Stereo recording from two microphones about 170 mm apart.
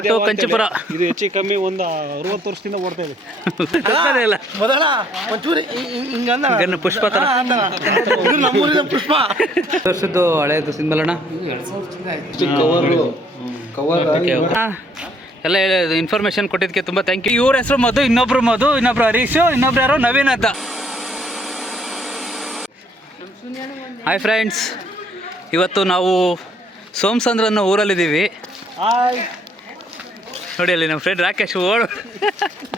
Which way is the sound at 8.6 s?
30° right (ahead or behind).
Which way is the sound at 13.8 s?
10° left (ahead or behind).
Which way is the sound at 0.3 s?
Centre (ahead or behind).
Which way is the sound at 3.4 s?
Centre (ahead or behind).